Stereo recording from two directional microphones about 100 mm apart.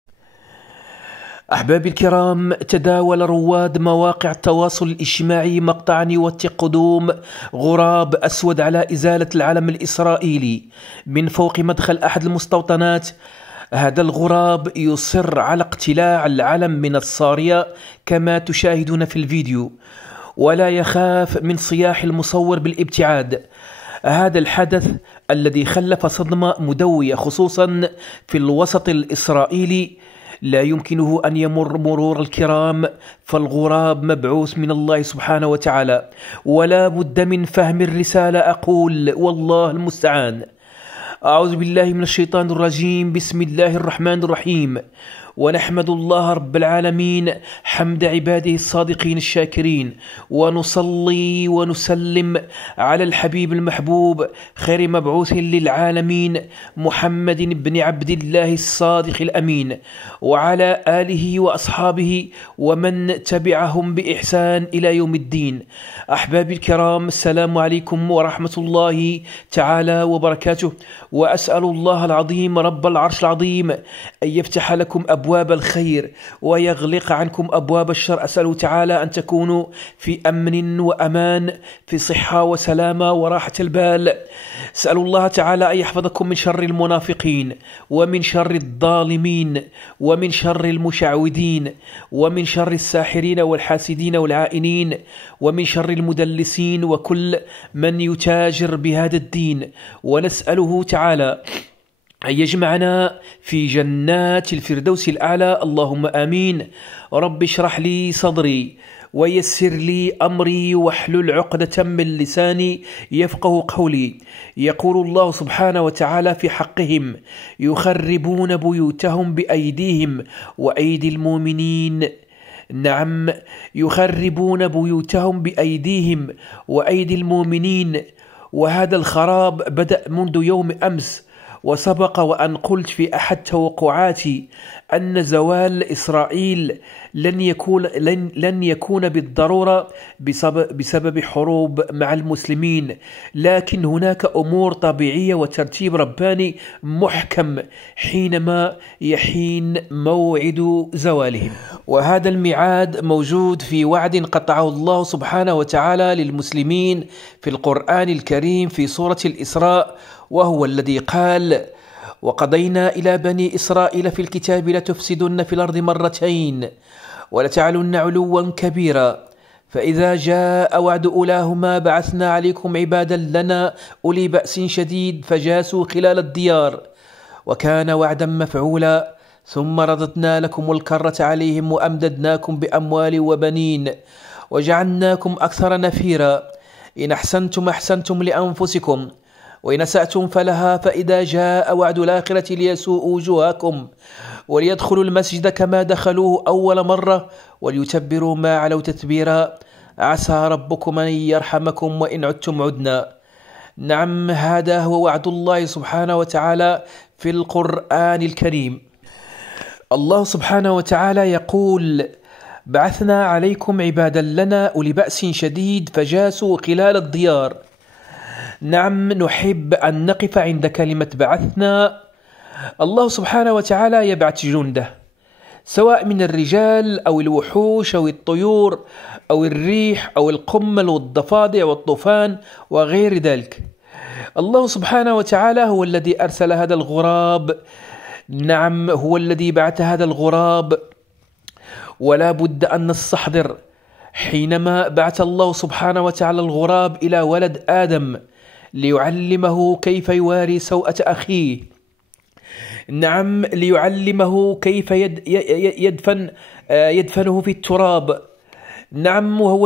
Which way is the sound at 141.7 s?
25° left (ahead or behind).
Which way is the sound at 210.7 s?
10° left (ahead or behind).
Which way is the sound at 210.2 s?
25° left (ahead or behind).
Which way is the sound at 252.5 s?
40° left (ahead or behind).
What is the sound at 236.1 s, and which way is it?
Speech, 10° left (ahead or behind).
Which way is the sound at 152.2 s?
15° left (ahead or behind).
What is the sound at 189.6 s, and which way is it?
Speech, centre (ahead or behind).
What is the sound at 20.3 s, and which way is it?
Speech, 15° left (ahead or behind).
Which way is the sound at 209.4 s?
45° left (ahead or behind).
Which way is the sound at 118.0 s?
25° left (ahead or behind).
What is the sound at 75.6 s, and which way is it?
A man's voice, 35° left (ahead or behind).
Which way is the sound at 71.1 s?
15° left (ahead or behind).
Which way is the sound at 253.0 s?
35° left (ahead or behind).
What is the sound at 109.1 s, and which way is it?
A man's voice, 25° left (ahead or behind).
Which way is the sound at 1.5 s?
30° left (ahead or behind).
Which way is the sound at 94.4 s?
20° left (ahead or behind).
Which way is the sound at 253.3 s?
20° left (ahead or behind).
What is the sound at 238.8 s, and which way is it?
Speech, 5° left (ahead or behind).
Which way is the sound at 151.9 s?
30° left (ahead or behind).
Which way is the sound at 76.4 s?
20° left (ahead or behind).